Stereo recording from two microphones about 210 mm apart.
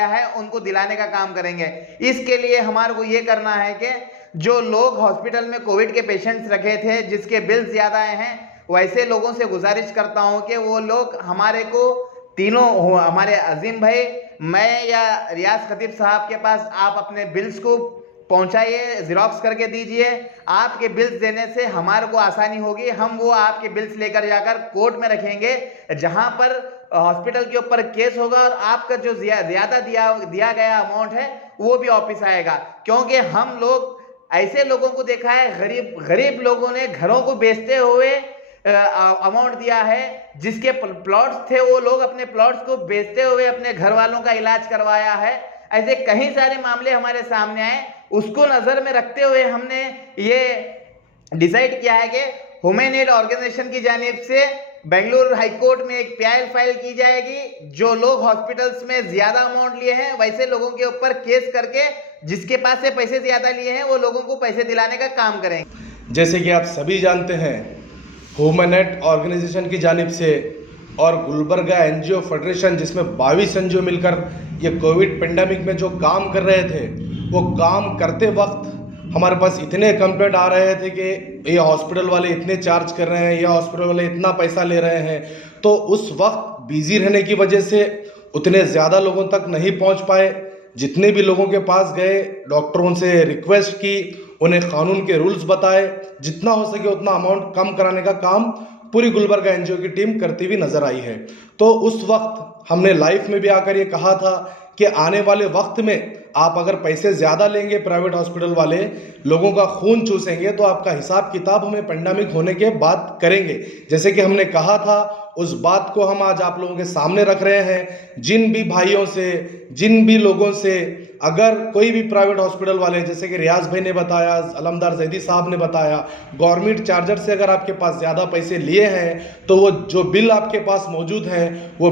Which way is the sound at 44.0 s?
50° left (ahead or behind).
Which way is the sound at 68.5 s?
35° left (ahead or behind).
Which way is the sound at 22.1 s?
50° left (ahead or behind).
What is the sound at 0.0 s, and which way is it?
A man's voice, 50° left (ahead or behind).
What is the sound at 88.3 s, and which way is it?
A man's voice, 35° left (ahead or behind).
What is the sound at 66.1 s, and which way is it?
A man's voice, 30° left (ahead or behind).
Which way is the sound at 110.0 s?
40° left (ahead or behind).